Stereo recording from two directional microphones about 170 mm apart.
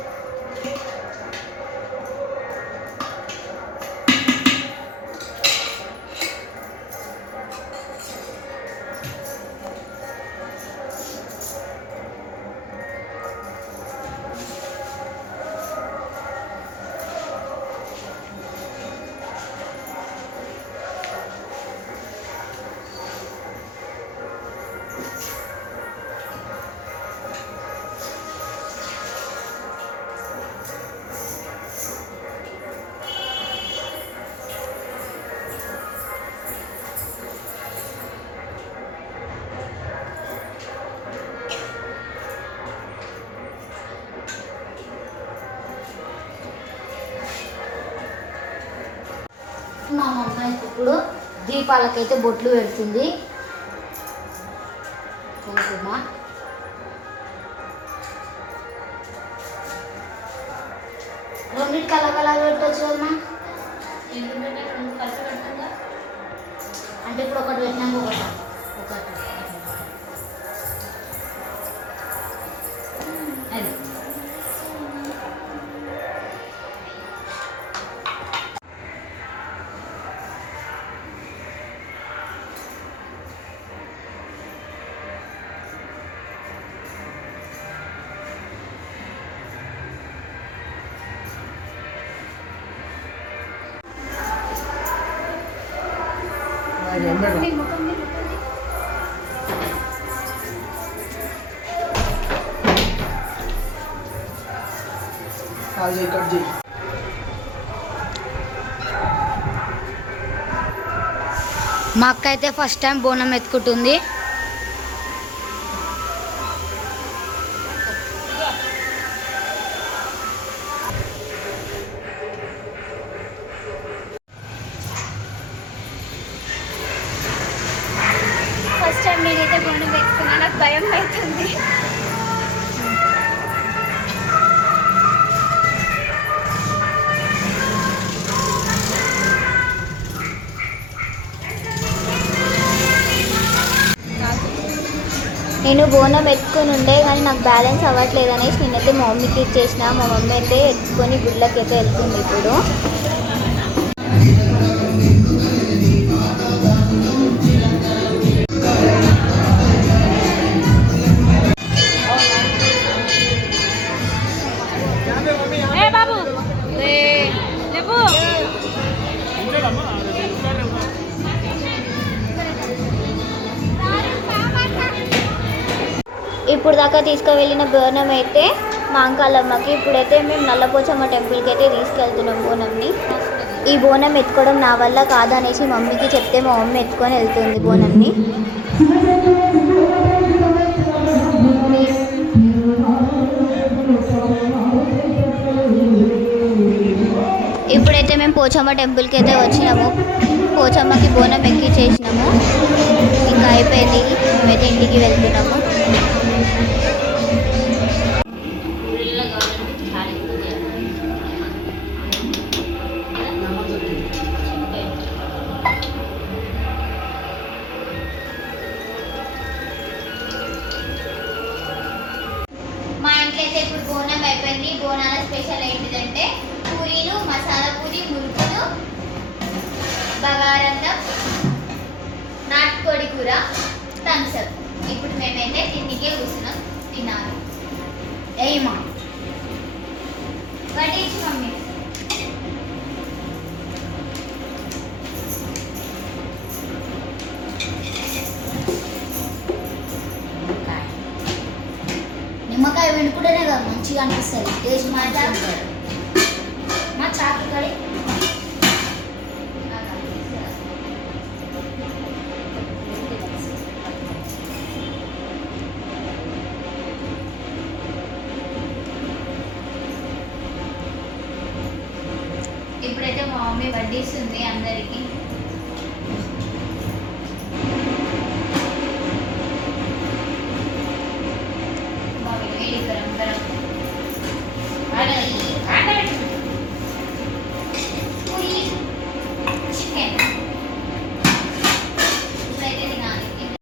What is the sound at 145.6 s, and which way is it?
A woman's voice, 15° left (ahead or behind).